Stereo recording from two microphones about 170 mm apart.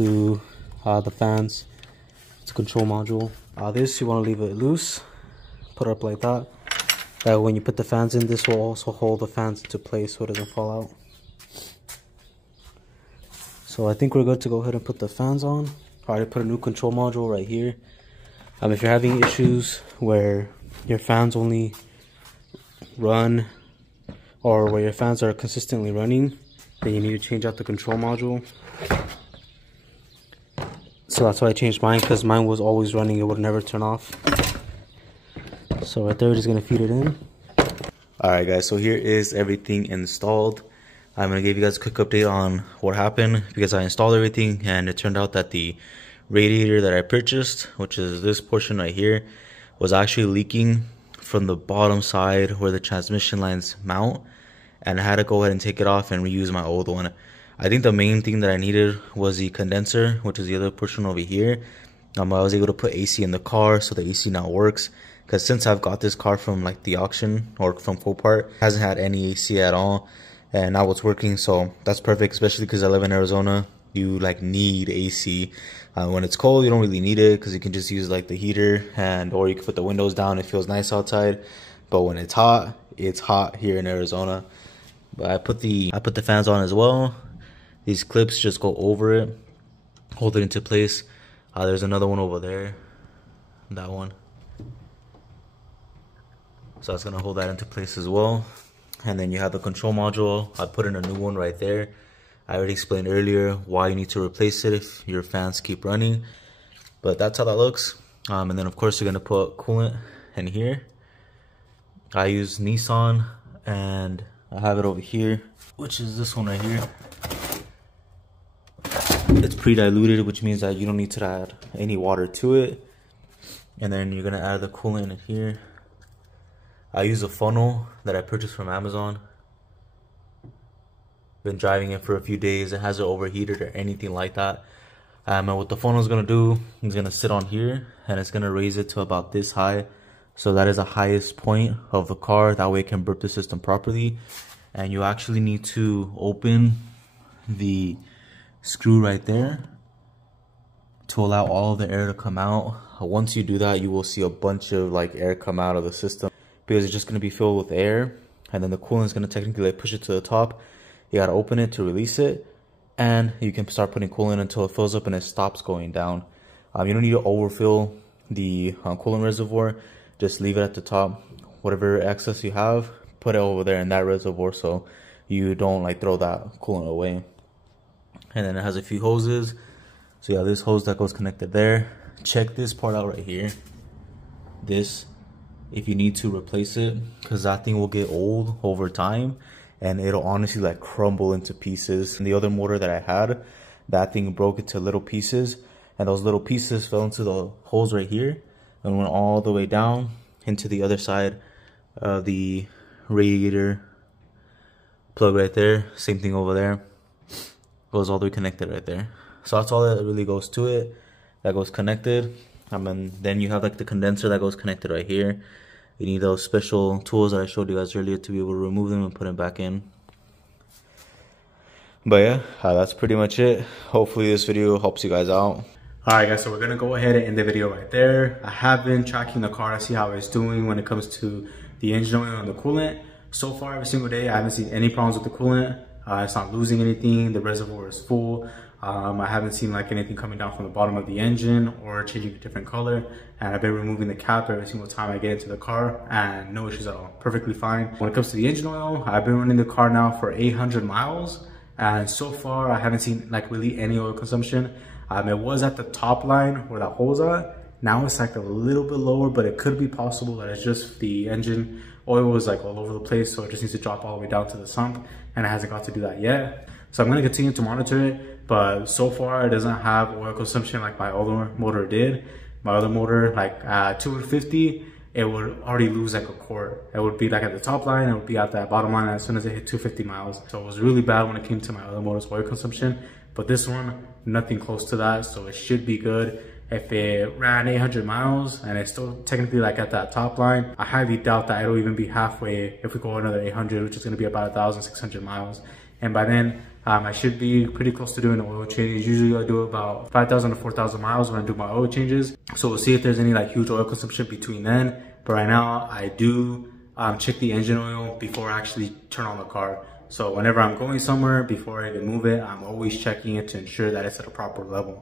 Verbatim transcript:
to uh, the fans. It's a control module. Uh, this you want to leave it loose, put it up like that. That when you put the fans in, this will also hold the fans into place so it doesn't fall out. So I think we're good to go ahead and put the fans on. I already put a new control module right here. Um, if you're having issues where your fans only run, or where your fans are consistently running, then you need to change out the control module. So that's why I changed mine, because mine was always running, it would never turn off. So right there, we're just gonna feed it in. Alright guys, so here is everything installed. I'm gonna give you guys a quick update on what happened, because I installed everything and it turned out that the radiator that I purchased, which is this portion right here, was actually leaking from the bottom side where the transmission lines mount, and I had to go ahead and take it off and reuse my old one. I think the main thing that I needed was the condenser, which is the other portion over here. Um, I was able to put A C in the car, so the A C now works. Because since I've got this car from like the auction or from Copart, it hasn't had any A C at all, and now it's working, so that's perfect. Especially because I live in Arizona, you like need A C. Uh, when it's cold, you don't really need it because you can just use like the heater, and or you can put the windows down. It feels nice outside. But when it's hot, it's hot here in Arizona. But I put the I put the fans on as well. These clips just go over it, hold it into place. Uh, there's another one over there, that one. So that's gonna hold that into place as well. And then you have the control module. I put in a new one right there. I already explained earlier why you need to replace it if your fans keep running. But that's how that looks. Um, and then of course you're gonna put coolant in here. I use Nissan, and I have it over here, which is this one right here. It's pre-diluted, which means that you don't need to add any water to it. And then you're gonna add the coolant in here. I use a funnel that I purchased from Amazon. Been driving it for a few days. It hasn't overheated or anything like that. Um, and what the funnel is gonna do, it's gonna sit on here, and it's gonna raise it to about this high. So that is the highest point of the car. That way it can burp the system properly. And you actually need to open the screw right there to allow all of the air to come out. Once you do that, you will see a bunch of like air come out of the system, because it's just going to be filled with air, and then the coolant is going to technically like push it to the top, You gotta open it to release it, and you can start putting coolant until it fills up and it stops going down. Um, you don't need to overfill the um, coolant reservoir. Just leave it at the top. Whatever excess you have, put it over there in that reservoir so you don't like throw that coolant away. And then it has a few hoses. So yeah, this hose that goes connected there. Check this part out right here. This, if you need to replace it, because that thing will get old over time and it'll honestly like crumble into pieces. And the other motor that I had, that thing broke into little pieces, and those little pieces fell into the holes right here and went all the way down into the other side of the radiator plug right there. Same thing over there, goes all the way connected right there. So that's all that really goes to it, that goes connected. I mean, then you have like the condenser that goes connected right here. You need those special tools that I showed you guys earlier to be able to remove them and put them back in. But yeah, uh, that's pretty much it. Hopefully this video helps you guys out. Alright guys, so we're gonna go ahead and end the video right there. I have been tracking the car to see how it's doing when it comes to the engine oil and the coolant. So far, every single day, I haven't seen any problems with the coolant. Uh, it's not losing anything. The reservoir is full. Um, I haven't seen like anything coming down from the bottom of the engine or changing a different color. And I've been removing the cap every single time I get into the car, and no issues at all. Perfectly fine. When it comes to the engine oil, I've been running the car now for eight hundred miles. And so far, I haven't seen like really any oil consumption. Um, it was at the top line where that hole's at. Now it's like a little bit lower, but it could be possible that it's just the engine oil was like all over the place. So it just needs to drop all the way down to the sump, and it hasn't got to do that yet. So I'm gonna continue to monitor it, but so far it doesn't have oil consumption like my other motor did. My other motor, like uh, two fifty, it would already lose like a quart. It would be like at the top line, it would be at that bottom line as soon as it hit two fifty miles. So it was really bad when it came to my other motor's oil consumption, but this one, nothing close to that, so it should be good. If it ran eight hundred miles and it's still technically like at that top line, I highly doubt that it'll even be halfway if we go another eight hundred, which is gonna be about one thousand six hundred miles. And by then, um, I should be pretty close to doing an oil change. Usually I do about five thousand to four thousand miles when I do my oil changes. So we'll see if there's any like huge oil consumption between then. But right now I do um, check the engine oil before I actually turn on the car. So whenever I'm going somewhere, before I even move it, I'm always checking it to ensure that it's at a proper level.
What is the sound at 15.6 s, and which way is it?
Speech, centre (ahead or behind).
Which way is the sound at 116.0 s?
10° right (ahead or behind).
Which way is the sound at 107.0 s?
20° left (ahead or behind).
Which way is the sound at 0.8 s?
10° right (ahead or behind).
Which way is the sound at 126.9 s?
15° right (ahead or behind).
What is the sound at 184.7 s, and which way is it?
A man's voice, 30° right (ahead or behind).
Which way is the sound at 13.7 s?
5° left (ahead or behind).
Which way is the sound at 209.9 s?
30° right (ahead or behind).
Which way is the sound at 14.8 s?
20° left (ahead or behind).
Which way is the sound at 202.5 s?
5° left (ahead or behind).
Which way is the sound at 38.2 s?
15° left (ahead or behind).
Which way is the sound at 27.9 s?
5° left (ahead or behind).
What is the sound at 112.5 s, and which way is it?
Speech, 5° right (ahead or behind).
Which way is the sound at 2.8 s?
10° left (ahead or behind).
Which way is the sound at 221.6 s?
10° right (ahead or behind).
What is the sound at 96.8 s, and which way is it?
Speech, 10° left (ahead or behind).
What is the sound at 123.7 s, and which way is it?
Speech, 20° right (ahead or behind).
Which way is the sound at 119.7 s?
10° left (ahead or behind).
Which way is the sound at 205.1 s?
10° left (ahead or behind).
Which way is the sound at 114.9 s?
5° left (ahead or behind).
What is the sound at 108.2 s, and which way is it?
Speech, centre (ahead or behind).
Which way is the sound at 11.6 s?
25° left (ahead or behind).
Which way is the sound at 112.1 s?
5° right (ahead or behind).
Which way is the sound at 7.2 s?
Centre (ahead or behind).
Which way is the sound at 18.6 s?
Centre (ahead or behind).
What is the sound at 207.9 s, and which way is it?
Speech, centre (ahead or behind).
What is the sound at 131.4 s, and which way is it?
Speech, 10° right (ahead or behind).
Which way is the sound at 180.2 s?
15° right (ahead or behind).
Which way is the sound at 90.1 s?
10° left (ahead or behind).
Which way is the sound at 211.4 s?
5° right (ahead or behind).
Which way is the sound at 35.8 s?
Centre (ahead or behind).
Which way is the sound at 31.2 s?
10° left (ahead or behind).